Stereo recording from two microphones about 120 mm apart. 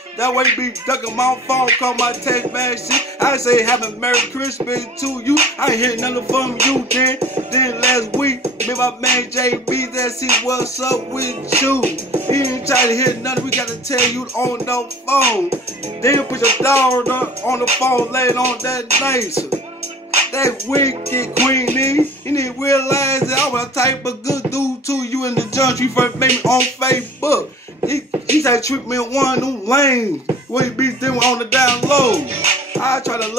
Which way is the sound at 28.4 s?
25° left (ahead or behind).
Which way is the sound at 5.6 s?
25° left (ahead or behind).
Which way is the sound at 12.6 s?
25° left (ahead or behind).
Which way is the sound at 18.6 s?
25° left (ahead or behind).